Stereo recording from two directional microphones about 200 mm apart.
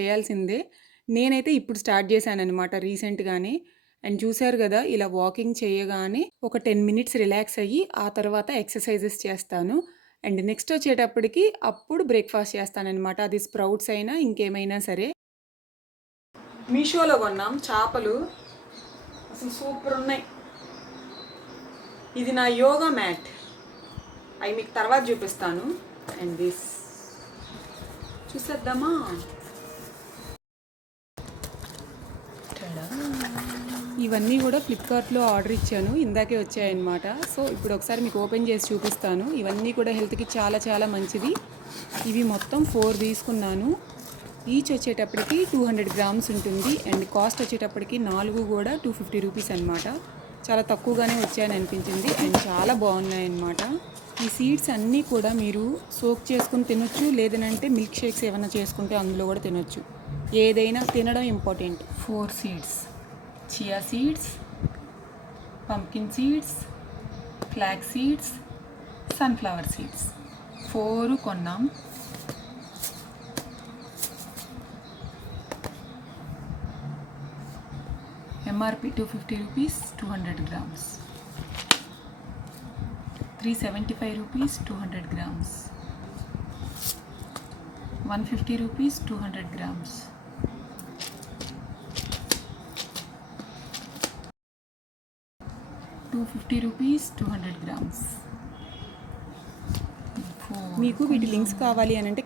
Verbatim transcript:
చేయాల్సిందే. నేనైతే ఇప్పుడు స్టార్ట్ చేశానన్నమాట రీసెంట్గానే. అండ్ చూసారు కదా, ఇలా వాకింగ్ చేయగానే ఒక టెన్ మినిట్స్ రిలాక్స్ అయ్యి ఆ తర్వాత ఎక్సర్సైజెస్ చేస్తాను. అండ్ నెక్స్ట్ వచ్చేటప్పటికి అప్పుడు బ్రేక్ఫాస్ట్ చేస్తానన్నమాట. అది స్ప్రౌట్స్ అయినా ఇంకేమైనా సరే. మీషోలో కొన్నాం చేపలు, అసలు సూపర్ ఉన్నాయి. ఇది నా యోగా మ్యాట్, అవి మీకు తర్వాత చూపిస్తాను. అండ్ దిస్ చూసేద్దామా. ఇవన్నీ కూడా ఫ్లిప్కార్ట్లో ఆర్డర్ ఇచ్చాను, ఇందాకే వచ్చాయన్నమాట. సో ఇప్పుడు ఒకసారి మీకు ఓపెన్ చేసి చూపిస్తాను. ఇవన్నీ కూడా హెల్త్కి చాలా చాలా మంచిది. ఇవి మొత్తం ఫోర్ తీసుకున్నాను. ఈచ్ వచ్చేటప్పటికి టూ హండ్రెడ్ గ్రామ్స్ ఉంటుంది. అండ్ కాస్ట్ వచ్చేటప్పటికి నాలుగు కూడా టూ ఫిఫ్టీ రూపీస్ అనమాట. చాలా తక్కువగానే వచ్చాయని అనిపించింది. అండ్ చాలా బాగున్నాయి అన్నమాట. ఈ సీడ్స్ అన్నీ కూడా మీరు సోక్ చేసుకుని తినొచ్చు, లేదనంటే మిల్క్ షేక్స్ ఏమైనా చేసుకుంటే అందులో కూడా తినొచ్చు. ఏదైనా తినడం important. Four seeds: chia seeds, pumpkin seeds, flax seeds, sunflower seeds. Four కొన్నాం. MRP two fifty rupees, two hundred grams. Three seventy five rupees, two hundred grams. One fifty rupees, two hundred grams. Two fifty rupees, two hundred grams. మీకు వీటి links కావాలి అని అంటే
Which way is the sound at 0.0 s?
50° right (ahead or behind).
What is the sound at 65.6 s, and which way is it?
A woman's voice, 5° left (ahead or behind).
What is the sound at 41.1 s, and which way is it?
Speech, 45° right (ahead or behind).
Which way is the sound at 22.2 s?
5° left (ahead or behind).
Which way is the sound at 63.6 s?
5° left (ahead or behind).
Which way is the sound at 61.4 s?
45° right (ahead or behind).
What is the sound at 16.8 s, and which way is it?
Speech, centre (ahead or behind).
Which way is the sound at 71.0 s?
Centre (ahead or behind).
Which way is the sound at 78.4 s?
Centre (ahead or behind).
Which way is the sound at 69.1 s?
5° left (ahead or behind).